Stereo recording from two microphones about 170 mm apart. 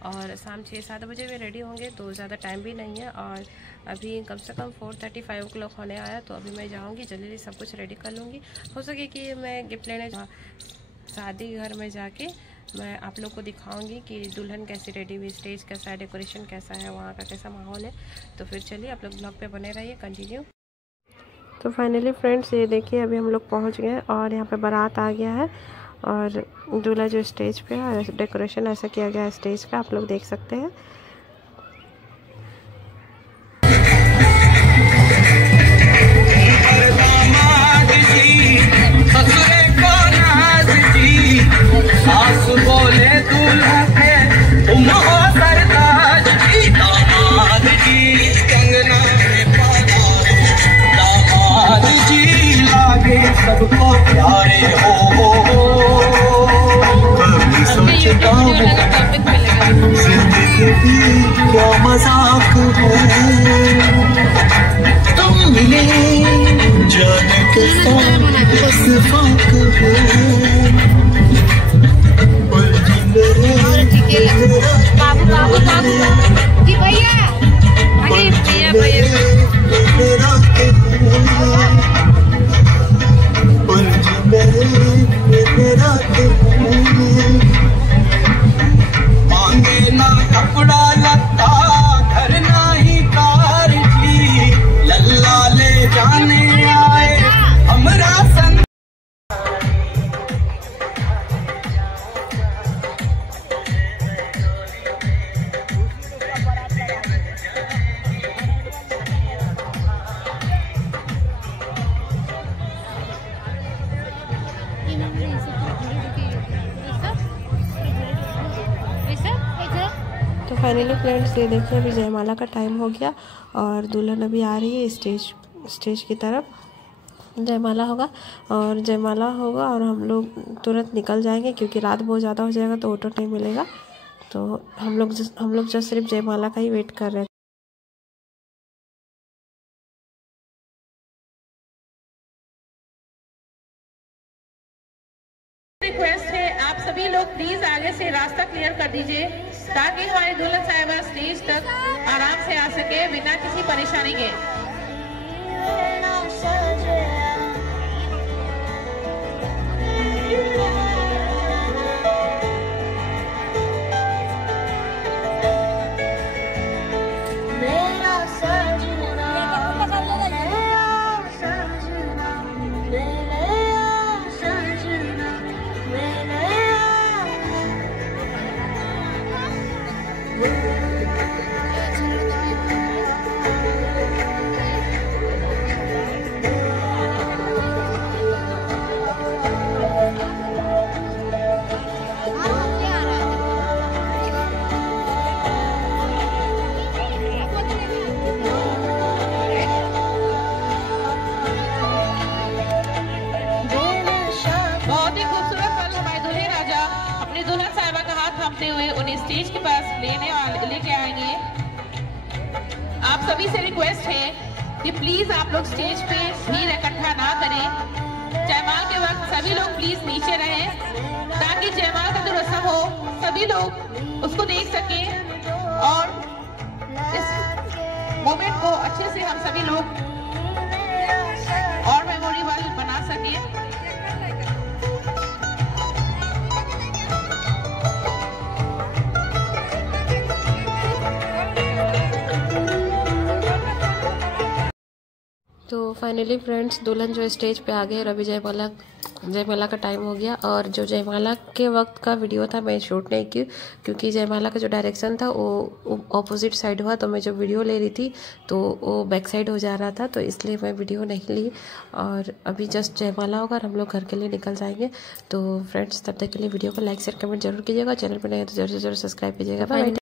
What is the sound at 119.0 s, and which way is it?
Music, 45° right (ahead or behind).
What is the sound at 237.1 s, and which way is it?
Music, 25° right (ahead or behind).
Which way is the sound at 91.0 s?
15° right (ahead or behind).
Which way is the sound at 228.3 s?
20° right (ahead or behind).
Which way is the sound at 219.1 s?
25° right (ahead or behind).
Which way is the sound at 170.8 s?
15° right (ahead or behind).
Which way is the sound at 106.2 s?
90° right.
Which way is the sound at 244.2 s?
20° right (ahead or behind).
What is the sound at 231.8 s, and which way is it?
Music, 20° right (ahead or behind).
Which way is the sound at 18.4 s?
5° right (ahead or behind).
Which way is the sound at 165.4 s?
40° right (ahead or behind).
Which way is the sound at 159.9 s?
45° right (ahead or behind).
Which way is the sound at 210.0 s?
30° right (ahead or behind).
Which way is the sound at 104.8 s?
80° right.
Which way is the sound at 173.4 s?
30° right (ahead or behind).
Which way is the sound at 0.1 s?
10° right (ahead or behind).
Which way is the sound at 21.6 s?
10° left (ahead or behind).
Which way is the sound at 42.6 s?
25° right (ahead or behind).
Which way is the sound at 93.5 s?
15° right (ahead or behind).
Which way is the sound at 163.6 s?
45° right (ahead or behind).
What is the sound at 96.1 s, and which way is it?
Music, 45° right (ahead or behind).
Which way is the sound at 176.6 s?
40° right (ahead or behind).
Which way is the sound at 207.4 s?
30° right (ahead or behind).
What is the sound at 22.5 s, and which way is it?
Speech, 5° left (ahead or behind).